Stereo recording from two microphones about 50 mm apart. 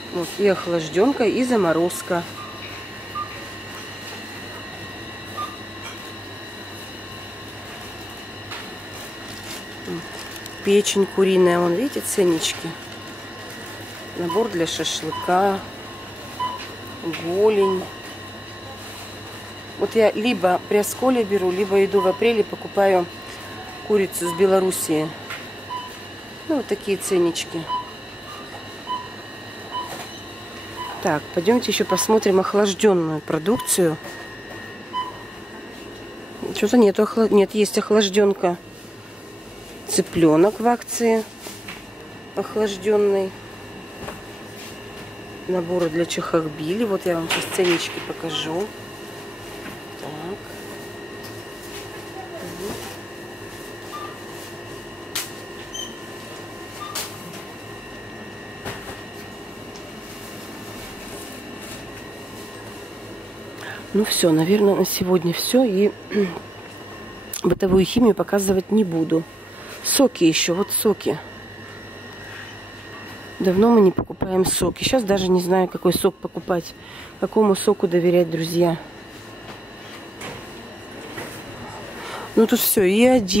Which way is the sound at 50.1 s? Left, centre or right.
Centre.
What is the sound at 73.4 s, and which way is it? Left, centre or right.
Speech, right.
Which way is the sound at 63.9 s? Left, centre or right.
Right.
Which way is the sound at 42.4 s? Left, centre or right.
Centre.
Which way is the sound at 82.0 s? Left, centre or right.
Centre.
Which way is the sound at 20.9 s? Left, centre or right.
Centre.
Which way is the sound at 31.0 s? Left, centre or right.
Right.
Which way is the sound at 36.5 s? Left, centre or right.
Centre.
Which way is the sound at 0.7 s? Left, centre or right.
Centre.